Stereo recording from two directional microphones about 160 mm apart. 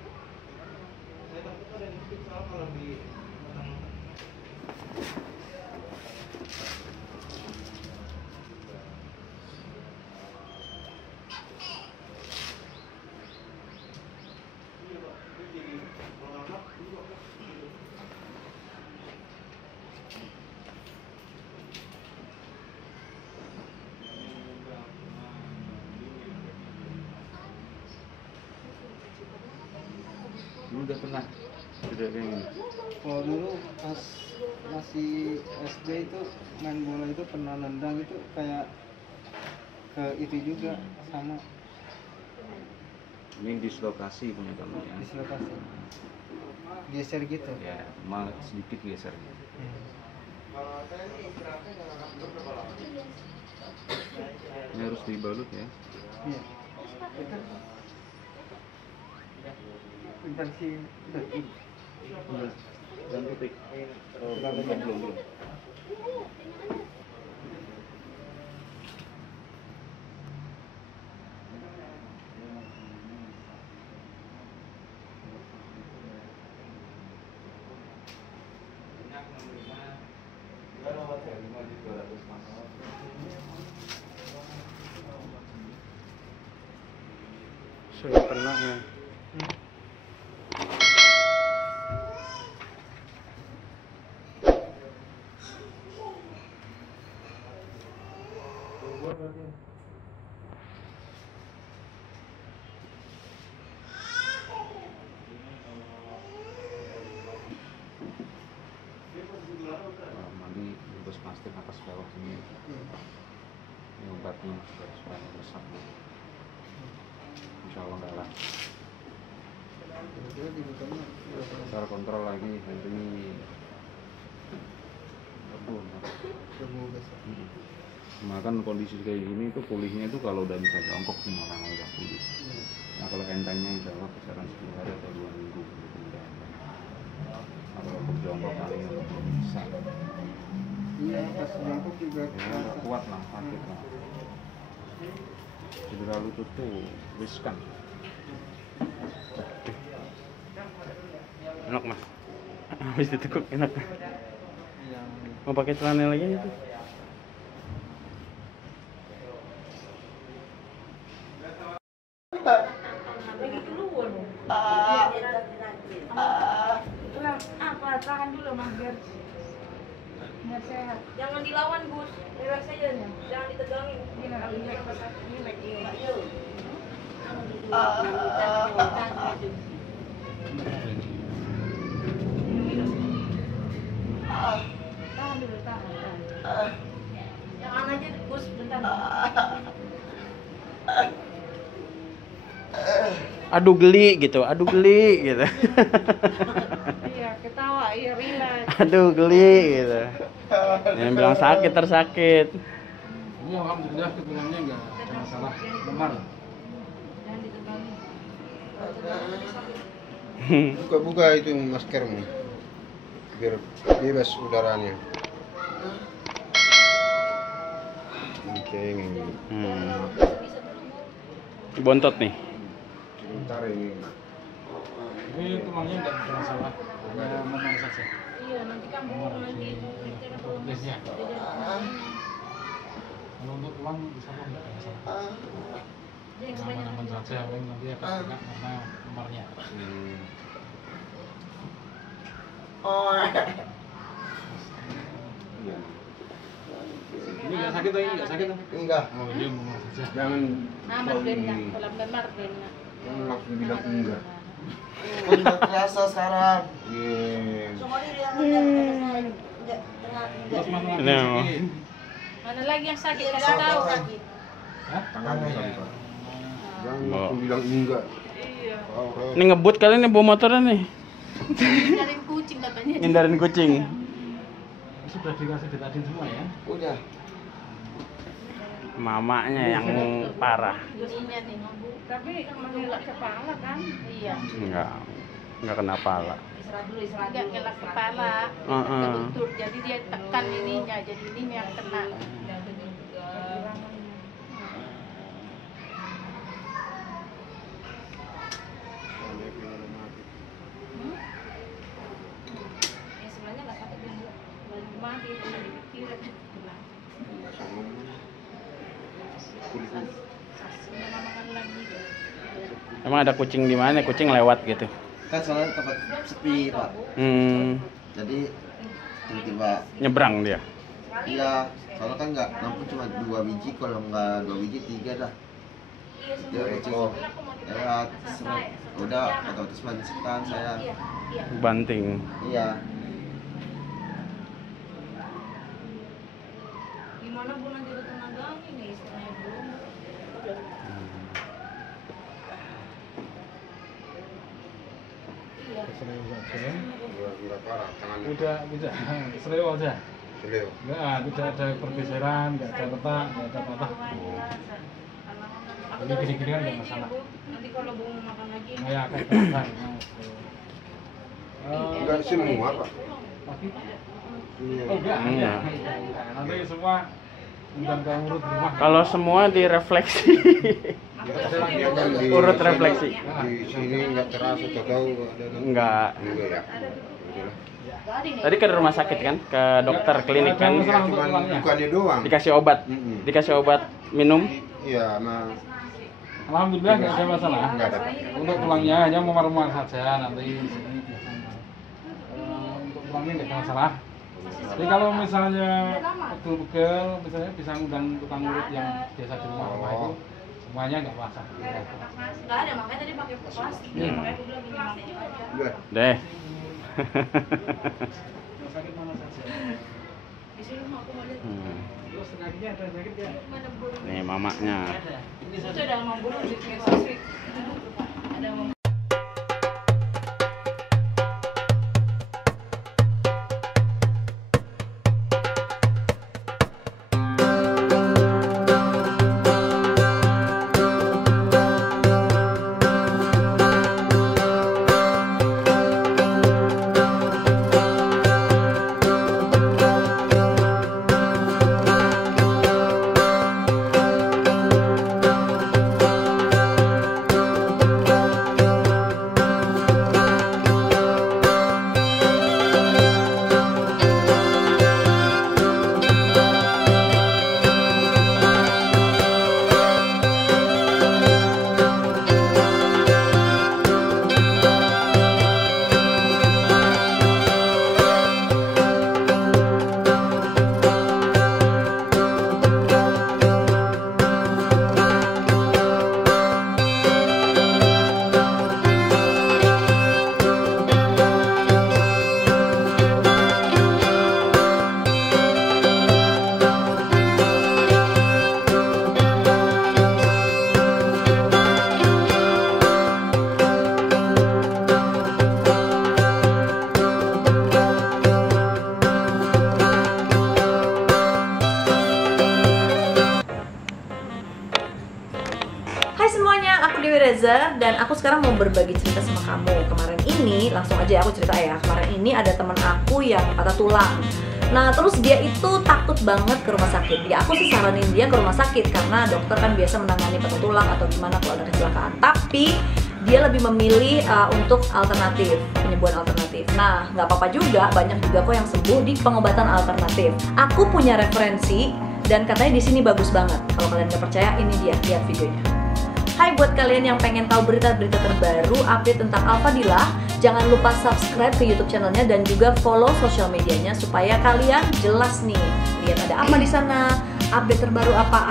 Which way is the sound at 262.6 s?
35° right (ahead or behind).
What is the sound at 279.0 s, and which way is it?
A man's voice, 15° left (ahead or behind).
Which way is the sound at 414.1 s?
5° right (ahead or behind).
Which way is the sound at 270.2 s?
20° right (ahead or behind).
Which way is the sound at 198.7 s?
Centre (ahead or behind).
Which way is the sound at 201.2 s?
Centre (ahead or behind).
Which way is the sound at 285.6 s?
15° left (ahead or behind).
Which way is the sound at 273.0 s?
10° right (ahead or behind).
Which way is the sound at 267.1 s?
5° left (ahead or behind).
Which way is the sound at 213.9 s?
Centre (ahead or behind).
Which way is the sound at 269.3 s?
5° left (ahead or behind).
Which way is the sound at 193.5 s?
5° right (ahead or behind).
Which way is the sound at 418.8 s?
Centre (ahead or behind).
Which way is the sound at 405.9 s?
15° right (ahead or behind).